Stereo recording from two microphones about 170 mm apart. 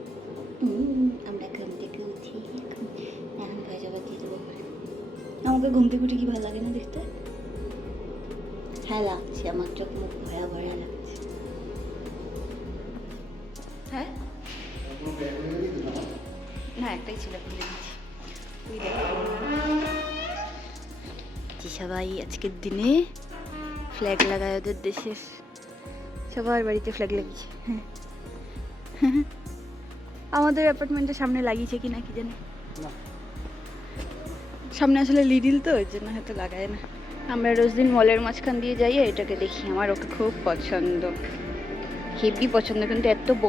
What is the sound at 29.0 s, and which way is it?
A woman's voice, centre (ahead or behind).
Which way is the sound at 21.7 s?
5° right (ahead or behind).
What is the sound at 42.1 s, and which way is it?
A woman's voice, 5° right (ahead or behind).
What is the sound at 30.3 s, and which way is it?
A woman's voice, 20° right (ahead or behind).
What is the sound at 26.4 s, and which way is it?
A woman's voice, 15° right (ahead or behind).